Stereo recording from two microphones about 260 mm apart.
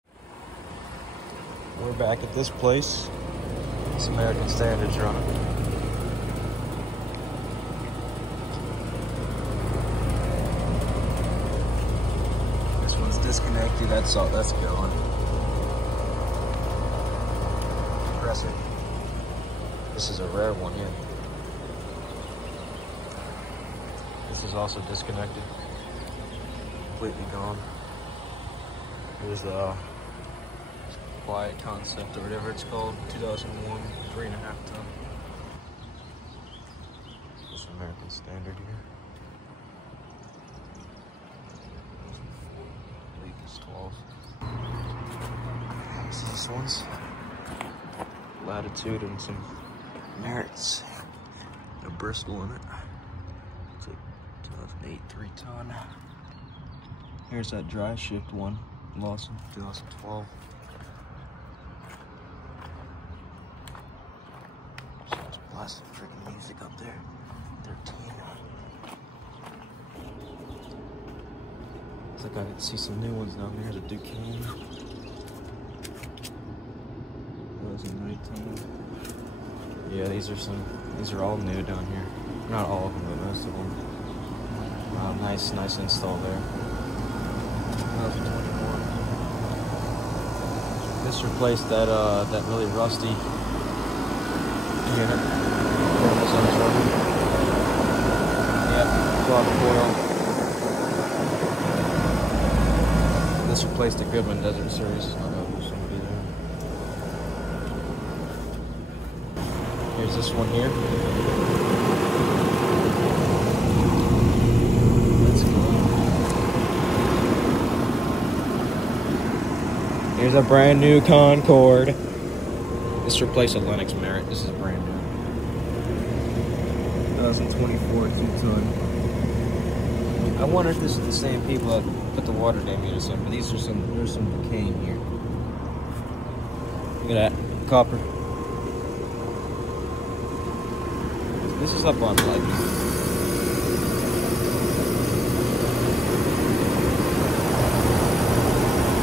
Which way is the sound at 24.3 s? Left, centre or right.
Centre.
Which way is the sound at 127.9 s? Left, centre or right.
Centre.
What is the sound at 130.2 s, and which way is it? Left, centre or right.
Vehicle, centre.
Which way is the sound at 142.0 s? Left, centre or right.
Centre.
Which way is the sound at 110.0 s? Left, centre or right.
Centre.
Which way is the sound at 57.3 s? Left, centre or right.
Centre.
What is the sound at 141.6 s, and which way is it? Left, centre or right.
A man's voice, right.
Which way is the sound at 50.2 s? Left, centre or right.
Centre.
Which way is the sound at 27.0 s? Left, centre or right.
Centre.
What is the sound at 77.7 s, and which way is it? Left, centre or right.
Vehicle, centre.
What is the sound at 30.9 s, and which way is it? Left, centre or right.
Speech, centre.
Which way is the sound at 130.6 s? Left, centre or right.
Right.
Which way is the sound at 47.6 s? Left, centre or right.
Centre.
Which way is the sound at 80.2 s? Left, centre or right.
Centre.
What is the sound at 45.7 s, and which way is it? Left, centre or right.
Vehicle, centre.